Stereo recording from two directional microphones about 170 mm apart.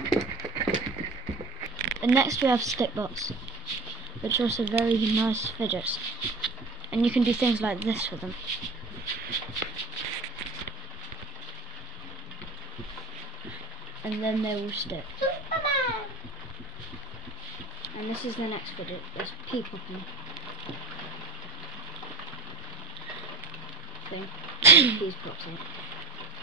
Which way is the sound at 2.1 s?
20° right (ahead or behind).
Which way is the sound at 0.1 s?
Centre (ahead or behind).